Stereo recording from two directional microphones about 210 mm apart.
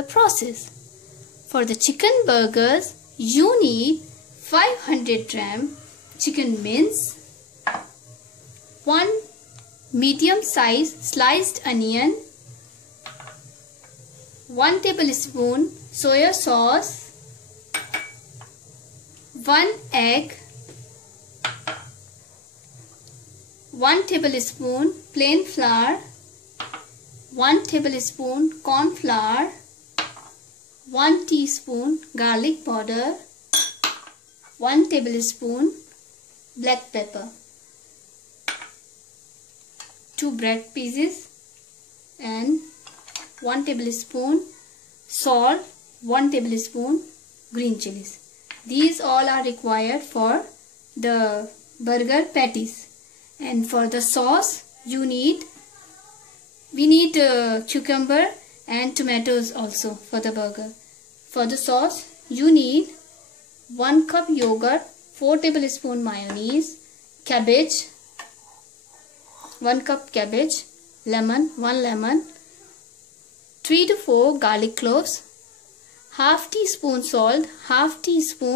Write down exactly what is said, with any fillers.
process. For the chicken burgers, you need five hundred gram chicken mince, one medium size sliced onion, one tablespoon soya sauce, one egg, one tablespoon plain flour, one tablespoon corn flour, one teaspoon garlic powder, one tablespoon black pepper, two bread pieces and one tablespoon salt, one tablespoon green chilies. These all are required for the burger patties. And for the sauce, you need we need uh, cucumber and tomatoes also for the burger. For the sauce, you need one cup yogurt, four tablespoon mayonnaise, cabbage, one cup cabbage, lemon, one lemon, three to four garlic cloves, half teaspoon salt, half teaspoon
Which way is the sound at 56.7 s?
50° left (ahead or behind).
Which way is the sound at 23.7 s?
50° left (ahead or behind).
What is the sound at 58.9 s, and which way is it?
A woman's voice, 50° left (ahead or behind).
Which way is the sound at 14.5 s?
50° left (ahead or behind).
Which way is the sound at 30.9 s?
50° left (ahead or behind).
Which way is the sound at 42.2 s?
50° left (ahead or behind).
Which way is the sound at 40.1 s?
45° left (ahead or behind).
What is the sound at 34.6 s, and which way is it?
Speech, 50° left (ahead or behind).